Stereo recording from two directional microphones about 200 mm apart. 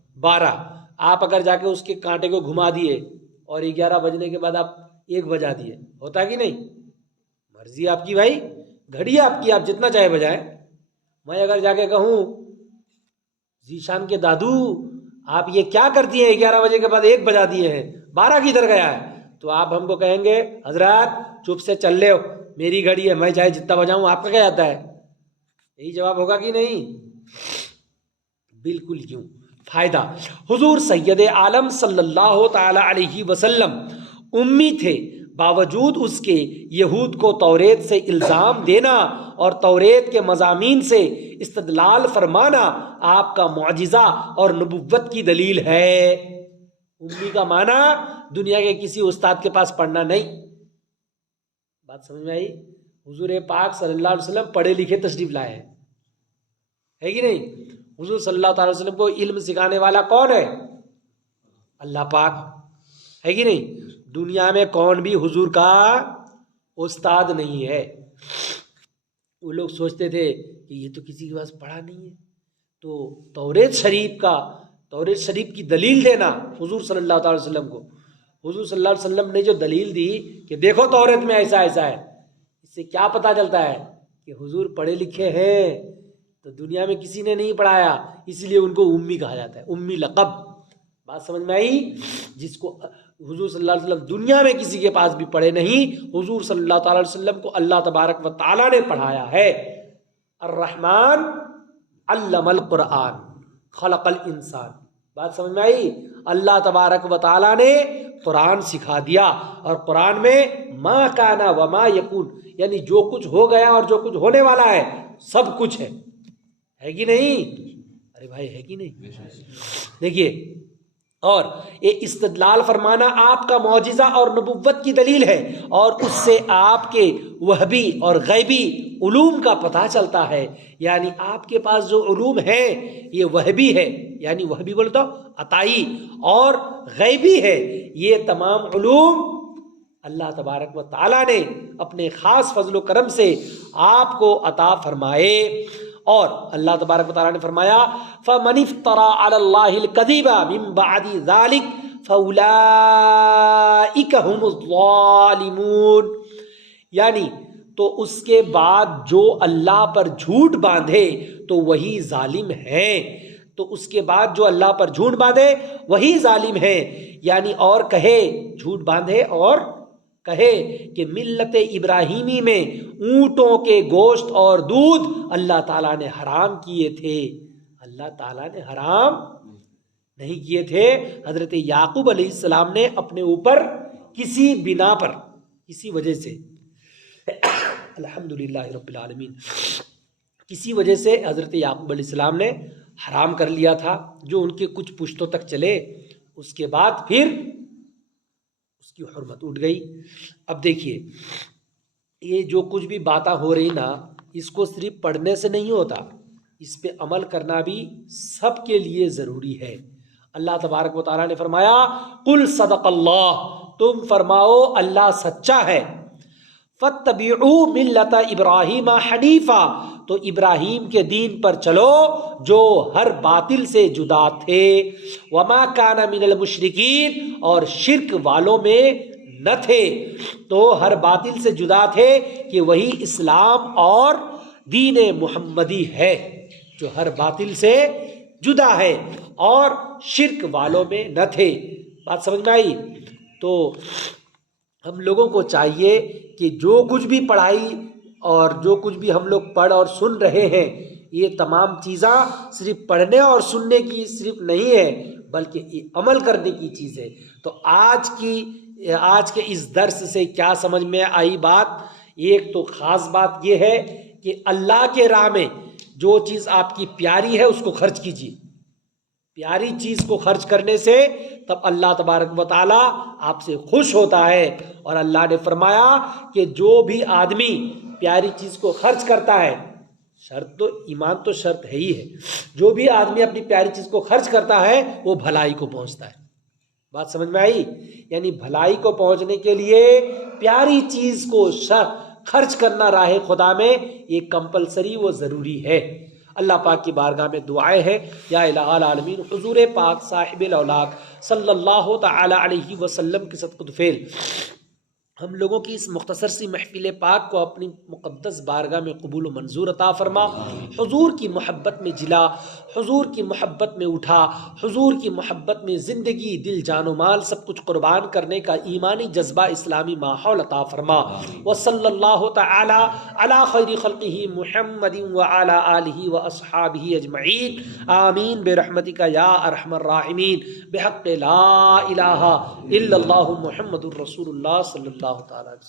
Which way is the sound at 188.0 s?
40° right (ahead or behind).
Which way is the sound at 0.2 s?
35° right (ahead or behind).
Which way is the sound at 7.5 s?
40° right (ahead or behind).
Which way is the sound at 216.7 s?
35° right (ahead or behind).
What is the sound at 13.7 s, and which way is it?
A man's voice, 35° right (ahead or behind).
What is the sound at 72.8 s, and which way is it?
Speech, 35° right (ahead or behind).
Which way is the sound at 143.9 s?
35° right (ahead or behind).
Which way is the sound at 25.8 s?
40° right (ahead or behind).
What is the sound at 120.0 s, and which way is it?
A man's voice, 35° right (ahead or behind).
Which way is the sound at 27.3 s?
35° right (ahead or behind).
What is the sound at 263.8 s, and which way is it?
A man's voice, 40° right (ahead or behind).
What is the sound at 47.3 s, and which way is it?
Speech, 35° right (ahead or behind).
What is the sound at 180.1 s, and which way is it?
A man's voice, 35° right (ahead or behind).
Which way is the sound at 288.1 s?
40° right (ahead or behind).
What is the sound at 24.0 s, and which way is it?
Speech, 40° right (ahead or behind).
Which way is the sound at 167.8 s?
35° right (ahead or behind).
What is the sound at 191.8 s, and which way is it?
A man's voice, 35° right (ahead or behind).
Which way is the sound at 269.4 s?
40° right (ahead or behind).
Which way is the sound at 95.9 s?
35° right (ahead or behind).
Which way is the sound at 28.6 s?
35° right (ahead or behind).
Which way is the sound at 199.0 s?
40° right (ahead or behind).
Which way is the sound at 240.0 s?
35° right (ahead or behind).